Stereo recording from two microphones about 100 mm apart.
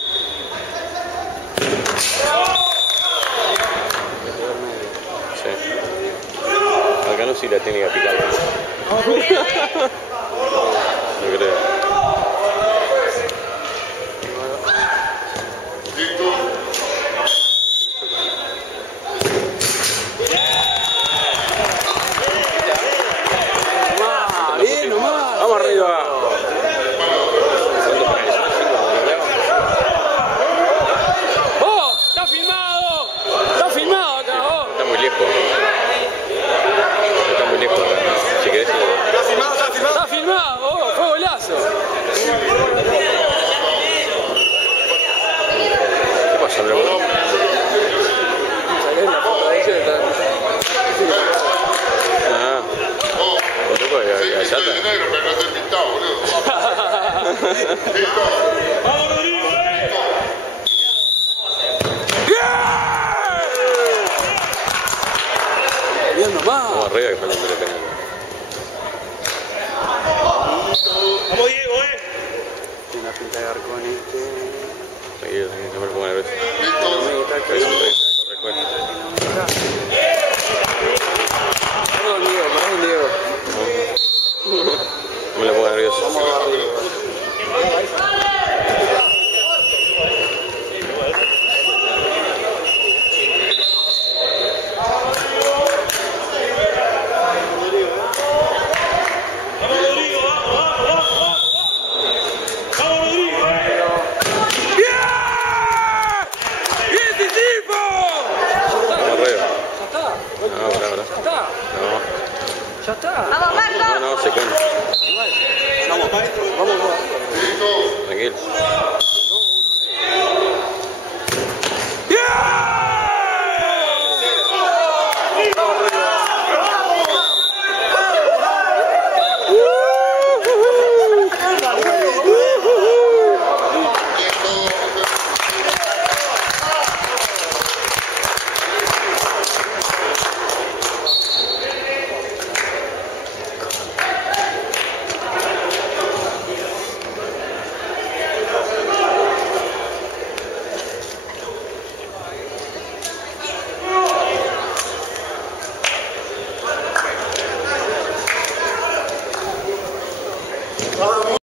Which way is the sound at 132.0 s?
25° right (ahead or behind).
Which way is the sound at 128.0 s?
25° right (ahead or behind).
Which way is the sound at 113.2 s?
30° left (ahead or behind).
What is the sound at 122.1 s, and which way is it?
Screaming, 20° right (ahead or behind).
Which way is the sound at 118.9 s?
15° left (ahead or behind).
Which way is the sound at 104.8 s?
20° right (ahead or behind).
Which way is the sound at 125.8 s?
15° right (ahead or behind).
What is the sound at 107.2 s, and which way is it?
Crowd, 15° right (ahead or behind).